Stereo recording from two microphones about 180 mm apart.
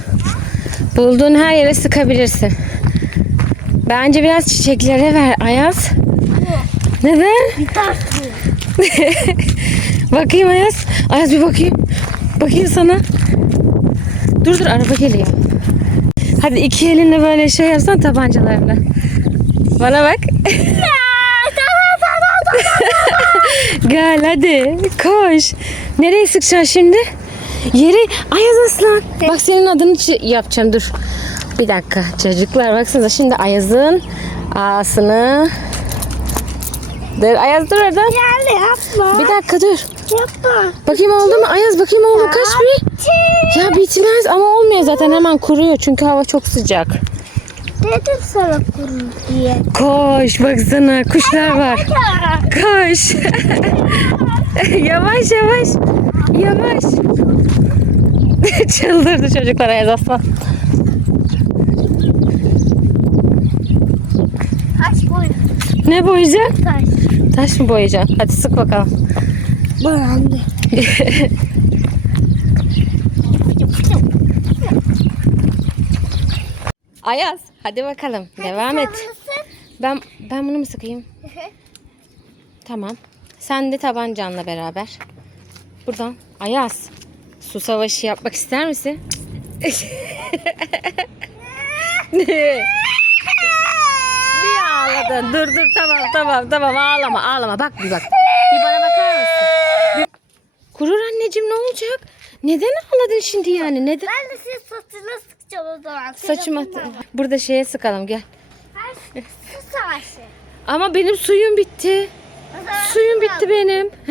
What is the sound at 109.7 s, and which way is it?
A woman's voice, 15° left (ahead or behind).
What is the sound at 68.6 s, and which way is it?
Speech, 10° left (ahead or behind).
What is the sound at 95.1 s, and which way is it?
Speech, 10° left (ahead or behind).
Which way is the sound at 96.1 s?
5° left (ahead or behind).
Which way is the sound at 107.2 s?
10° left (ahead or behind).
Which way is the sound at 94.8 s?
25° left (ahead or behind).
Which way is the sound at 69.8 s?
30° right (ahead or behind).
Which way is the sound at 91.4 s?
10° left (ahead or behind).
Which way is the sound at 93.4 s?
10° left (ahead or behind).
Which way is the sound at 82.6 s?
Centre (ahead or behind).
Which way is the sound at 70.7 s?
5° left (ahead or behind).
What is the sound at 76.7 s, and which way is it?
A woman's voice, centre (ahead or behind).